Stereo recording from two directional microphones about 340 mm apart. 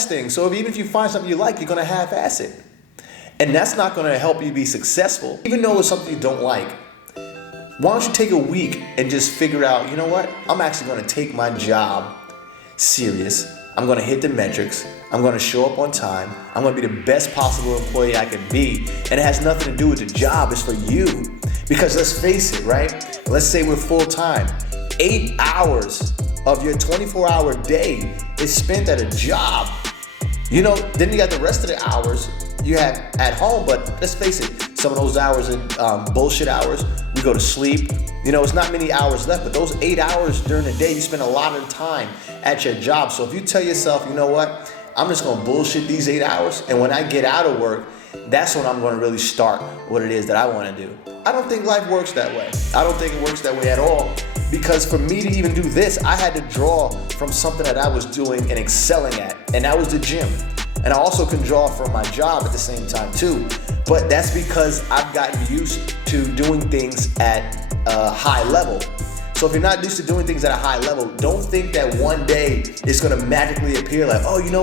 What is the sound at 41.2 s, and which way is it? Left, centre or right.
Music, centre.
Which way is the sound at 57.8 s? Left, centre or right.
Centre.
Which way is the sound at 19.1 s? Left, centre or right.
Centre.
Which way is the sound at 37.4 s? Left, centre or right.
Centre.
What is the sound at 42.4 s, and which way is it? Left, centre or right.
Speech, centre.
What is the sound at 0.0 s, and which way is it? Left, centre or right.
Speech, centre.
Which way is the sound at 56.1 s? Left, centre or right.
Centre.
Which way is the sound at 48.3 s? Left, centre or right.
Centre.